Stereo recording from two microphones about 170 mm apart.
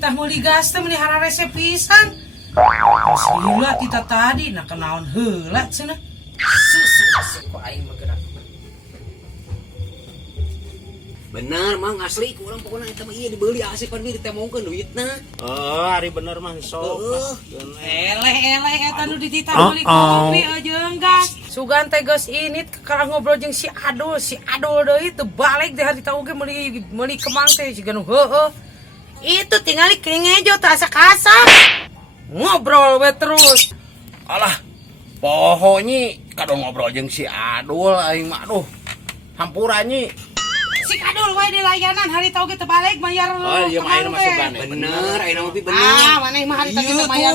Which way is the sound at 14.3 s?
Centre (ahead or behind).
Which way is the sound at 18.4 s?
45° right (ahead or behind).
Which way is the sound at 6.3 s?
Centre (ahead or behind).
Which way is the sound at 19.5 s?
Centre (ahead or behind).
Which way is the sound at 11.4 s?
10° left (ahead or behind).